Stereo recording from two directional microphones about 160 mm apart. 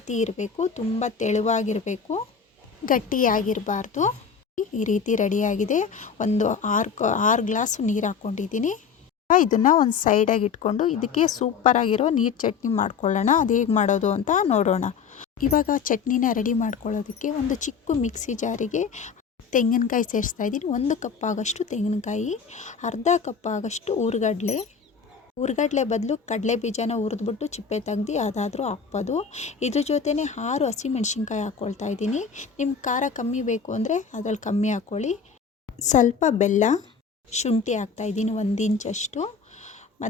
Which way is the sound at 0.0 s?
45° left (ahead or behind).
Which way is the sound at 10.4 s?
45° left (ahead or behind).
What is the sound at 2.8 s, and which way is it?
A woman's voice, 60° left (ahead or behind).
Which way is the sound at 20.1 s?
55° left (ahead or behind).